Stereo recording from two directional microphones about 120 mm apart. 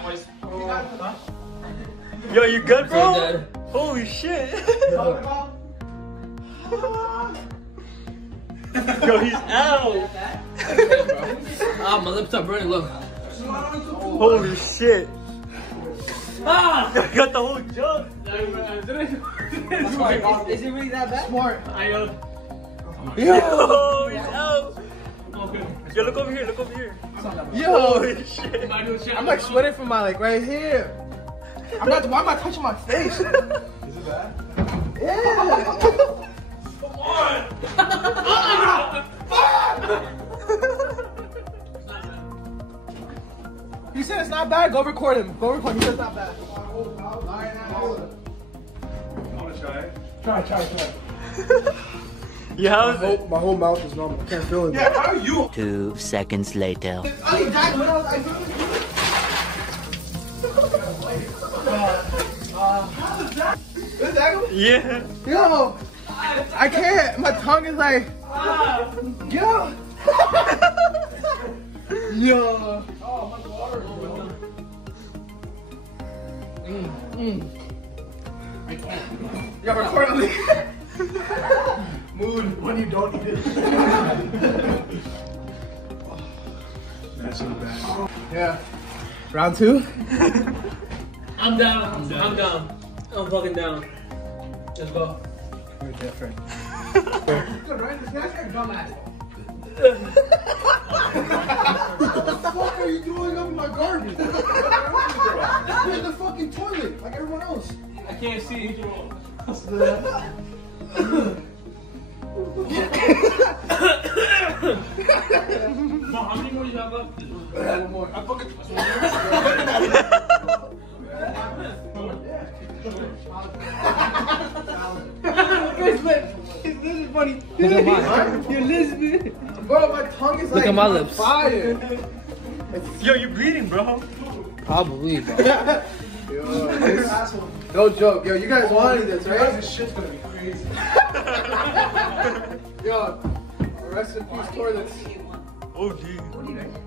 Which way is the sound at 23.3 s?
15° left (ahead or behind).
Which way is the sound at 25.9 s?
15° left (ahead or behind).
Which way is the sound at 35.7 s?
Centre (ahead or behind).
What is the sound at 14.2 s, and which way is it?
Speech, 15° left (ahead or behind).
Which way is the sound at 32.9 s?
15° left (ahead or behind).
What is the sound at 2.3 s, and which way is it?
Speech, 10° left (ahead or behind).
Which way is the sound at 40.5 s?
25° left (ahead or behind).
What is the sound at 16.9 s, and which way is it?
Speech, 20° left (ahead or behind).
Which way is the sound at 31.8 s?
5° right (ahead or behind).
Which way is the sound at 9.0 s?
Centre (ahead or behind).